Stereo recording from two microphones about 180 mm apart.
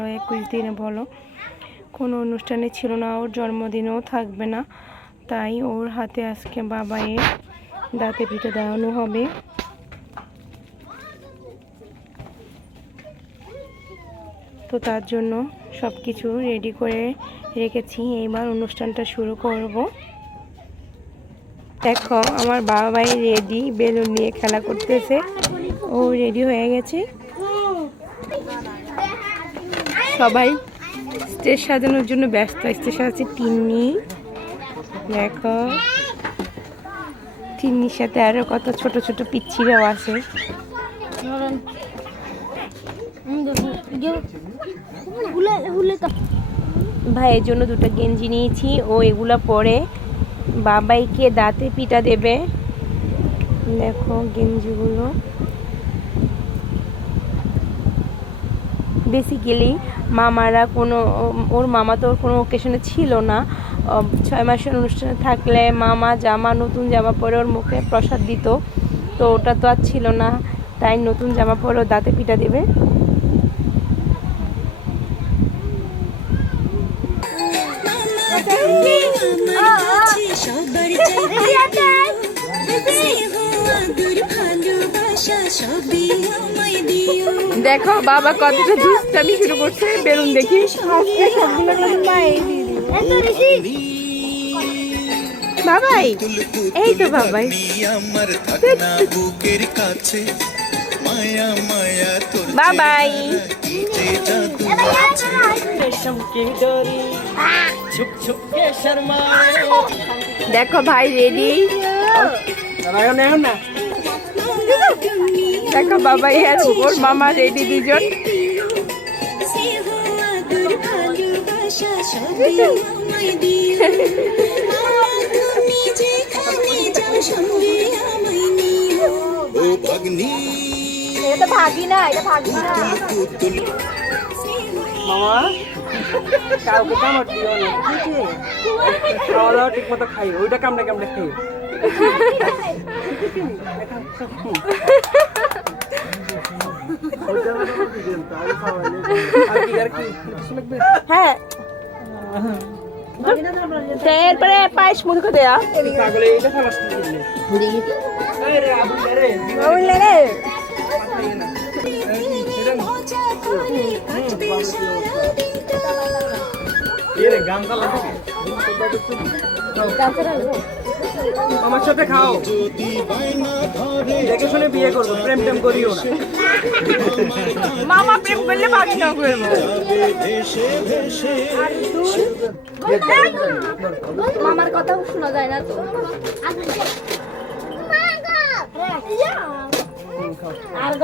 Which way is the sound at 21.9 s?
10° right (ahead or behind).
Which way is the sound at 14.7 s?
10° left (ahead or behind).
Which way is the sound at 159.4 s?
Centre (ahead or behind).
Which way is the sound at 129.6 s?
60° left (ahead or behind).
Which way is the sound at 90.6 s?
40° left (ahead or behind).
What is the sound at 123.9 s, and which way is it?
Music, 55° left (ahead or behind).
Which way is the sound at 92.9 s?
30° left (ahead or behind).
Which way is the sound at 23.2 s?
45° right (ahead or behind).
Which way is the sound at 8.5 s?
25° left (ahead or behind).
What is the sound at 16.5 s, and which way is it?
Speech, 5° right (ahead or behind).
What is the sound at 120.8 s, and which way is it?
Music, 45° left (ahead or behind).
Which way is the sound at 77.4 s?
50° left (ahead or behind).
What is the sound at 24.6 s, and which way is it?
Speech, centre (ahead or behind).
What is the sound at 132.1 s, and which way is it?
Speech, 60° left (ahead or behind).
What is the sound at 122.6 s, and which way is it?
Speech, 50° left (ahead or behind).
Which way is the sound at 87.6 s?
5° left (ahead or behind).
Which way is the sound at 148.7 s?
5° right (ahead or behind).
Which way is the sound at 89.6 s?
10° left (ahead or behind).